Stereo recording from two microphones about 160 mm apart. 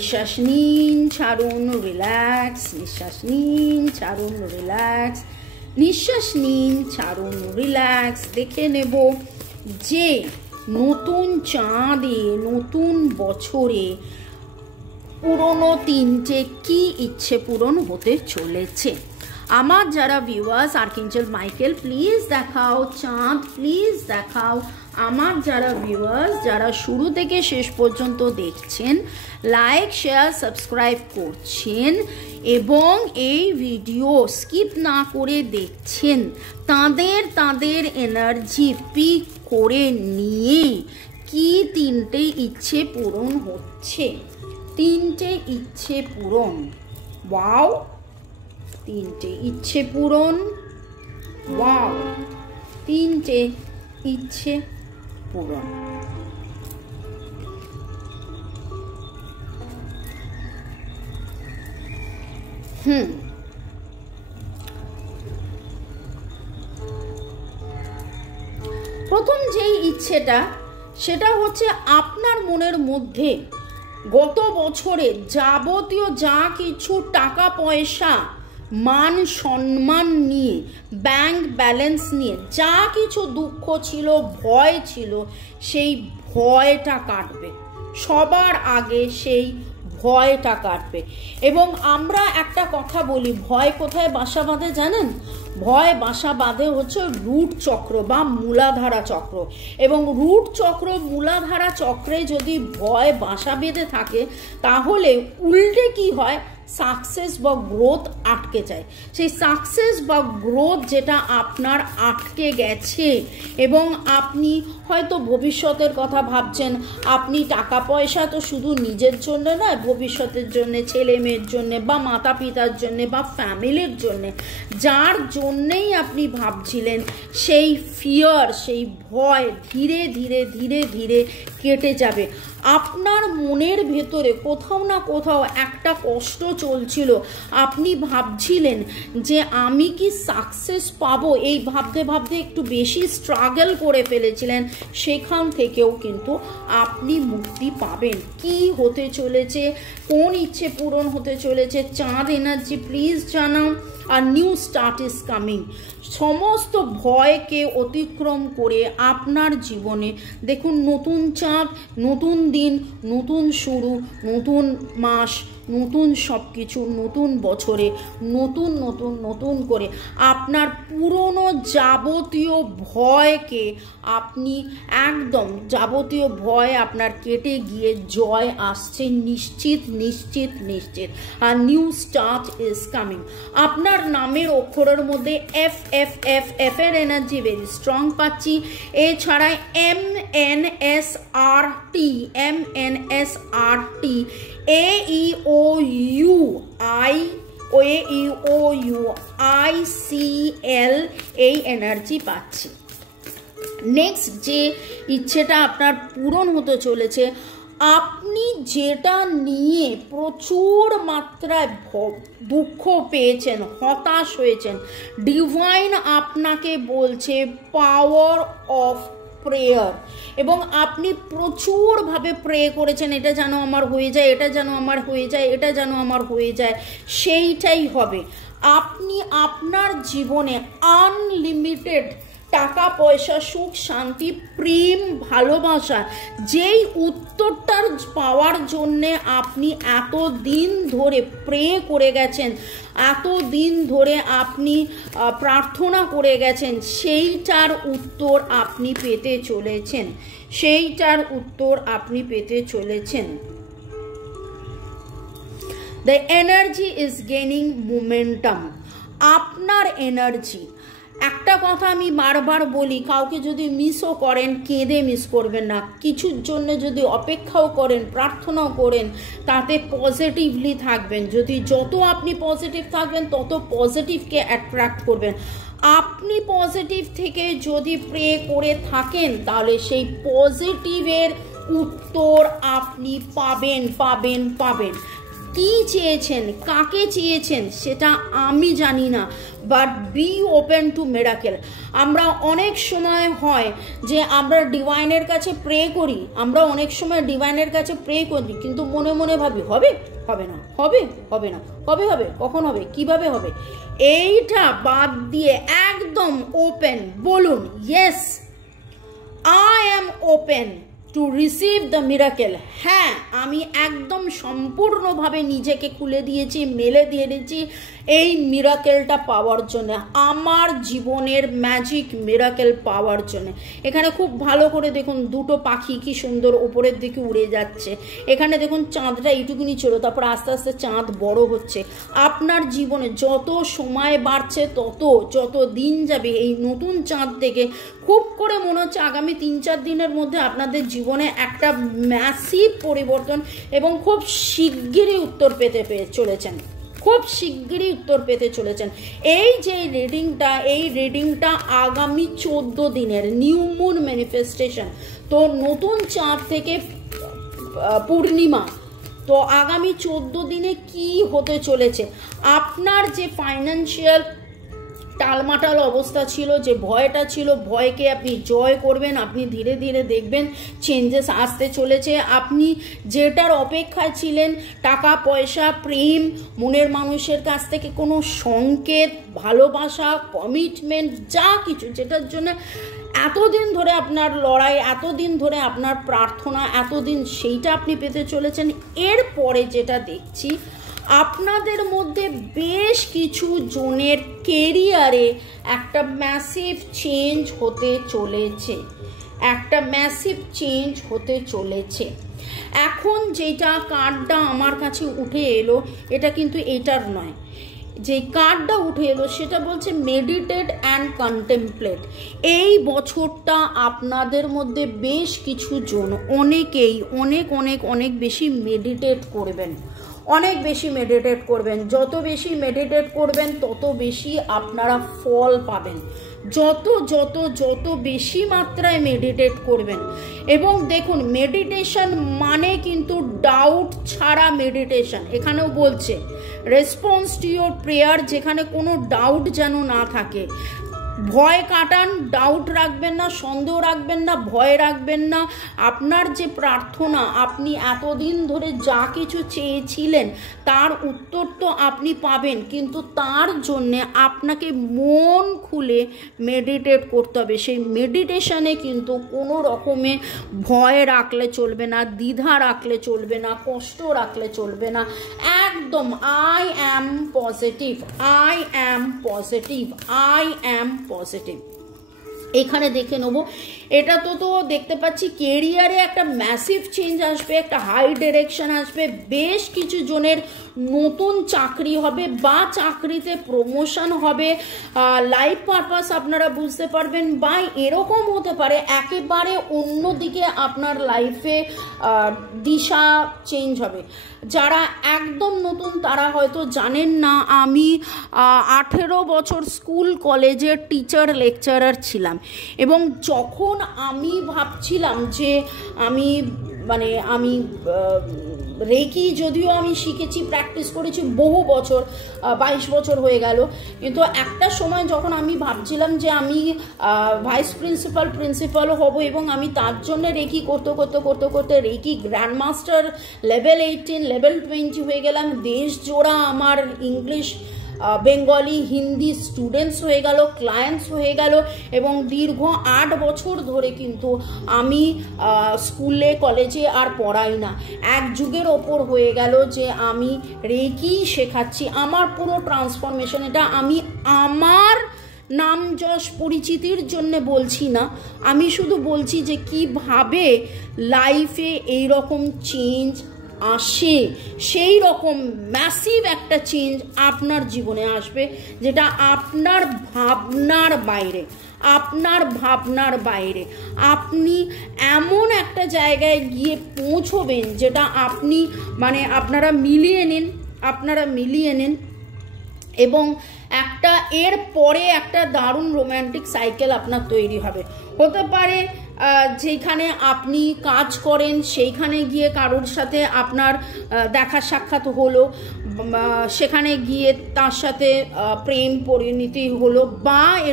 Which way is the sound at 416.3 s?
55° right (ahead or behind).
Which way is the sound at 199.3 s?
45° right (ahead or behind).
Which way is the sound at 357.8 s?
35° right (ahead or behind).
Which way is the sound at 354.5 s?
40° right (ahead or behind).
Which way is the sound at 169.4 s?
45° right (ahead or behind).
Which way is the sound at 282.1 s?
45° right (ahead or behind).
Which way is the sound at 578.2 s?
55° right (ahead or behind).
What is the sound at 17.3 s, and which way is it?
A woman's voice, 75° right (ahead or behind).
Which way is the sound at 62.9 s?
45° right (ahead or behind).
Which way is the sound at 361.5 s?
35° right (ahead or behind).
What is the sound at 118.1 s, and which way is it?
A woman's voice, 35° right (ahead or behind).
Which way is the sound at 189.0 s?
50° right (ahead or behind).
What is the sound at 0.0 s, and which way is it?
Speech, 50° right (ahead or behind).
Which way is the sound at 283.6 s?
35° right (ahead or behind).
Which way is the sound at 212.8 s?
55° right (ahead or behind).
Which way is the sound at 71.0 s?
60° right (ahead or behind).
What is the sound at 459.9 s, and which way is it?
A woman's voice, 40° right (ahead or behind).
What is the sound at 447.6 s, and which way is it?
A woman's voice, 30° right (ahead or behind).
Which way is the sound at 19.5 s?
75° right (ahead or behind).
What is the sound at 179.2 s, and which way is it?
A woman's voice, 50° right (ahead or behind).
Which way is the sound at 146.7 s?
55° right (ahead or behind).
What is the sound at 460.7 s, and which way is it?
A woman's voice, 60° right (ahead or behind).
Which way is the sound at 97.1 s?
50° right (ahead or behind).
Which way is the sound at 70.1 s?
65° right (ahead or behind).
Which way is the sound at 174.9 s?
55° right (ahead or behind).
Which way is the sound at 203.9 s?
45° right (ahead or behind).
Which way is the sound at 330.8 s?
40° right (ahead or behind).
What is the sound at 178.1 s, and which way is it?
A woman's voice, 30° right (ahead or behind).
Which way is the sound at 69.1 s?
70° right (ahead or behind).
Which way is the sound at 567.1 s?
35° right (ahead or behind).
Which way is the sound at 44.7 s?
60° right (ahead or behind).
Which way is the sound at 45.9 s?
90° right.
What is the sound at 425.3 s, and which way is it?
Speech, 30° right (ahead or behind).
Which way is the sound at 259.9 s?
60° right (ahead or behind).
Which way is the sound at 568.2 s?
60° right (ahead or behind).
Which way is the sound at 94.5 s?
35° right (ahead or behind).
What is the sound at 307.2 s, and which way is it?
A woman's voice, 55° right (ahead or behind).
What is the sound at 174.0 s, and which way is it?
A woman's voice, 35° right (ahead or behind).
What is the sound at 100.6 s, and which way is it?
A woman's voice, 50° right (ahead or behind).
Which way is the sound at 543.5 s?
40° right (ahead or behind).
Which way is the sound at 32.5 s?
75° right (ahead or behind).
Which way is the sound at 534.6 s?
35° right (ahead or behind).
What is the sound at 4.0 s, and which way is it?
Speech, 65° right (ahead or behind).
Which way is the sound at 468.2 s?
40° right (ahead or behind).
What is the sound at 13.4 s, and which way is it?
Speech, 55° right (ahead or behind).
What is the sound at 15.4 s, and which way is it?
Music, 40° right (ahead or behind).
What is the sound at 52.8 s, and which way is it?
A woman's voice, 55° right (ahead or behind).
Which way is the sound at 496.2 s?
30° right (ahead or behind).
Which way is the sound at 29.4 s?
65° right (ahead or behind).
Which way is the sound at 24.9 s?
85° right.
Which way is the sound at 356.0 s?
35° right (ahead or behind).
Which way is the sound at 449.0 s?
40° right (ahead or behind).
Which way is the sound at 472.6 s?
40° right (ahead or behind).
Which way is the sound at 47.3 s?
60° right (ahead or behind).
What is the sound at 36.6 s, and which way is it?
A woman's voice, 65° right (ahead or behind).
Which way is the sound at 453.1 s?
25° right (ahead or behind).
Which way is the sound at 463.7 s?
30° right (ahead or behind).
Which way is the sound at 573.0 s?
55° right (ahead or behind).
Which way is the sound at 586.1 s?
45° right (ahead or behind).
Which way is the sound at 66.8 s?
25° left (ahead or behind).